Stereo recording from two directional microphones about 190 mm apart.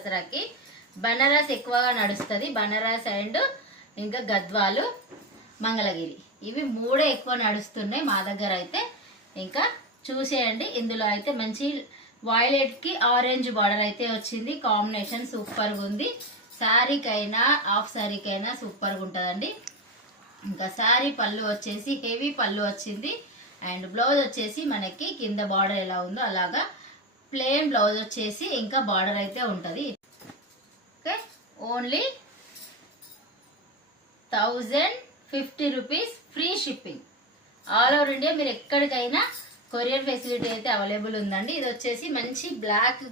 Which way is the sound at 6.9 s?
40° left (ahead or behind).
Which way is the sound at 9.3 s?
30° left (ahead or behind).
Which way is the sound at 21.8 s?
40° left (ahead or behind).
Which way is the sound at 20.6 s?
40° left (ahead or behind).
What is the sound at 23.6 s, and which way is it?
Speech, 40° left (ahead or behind).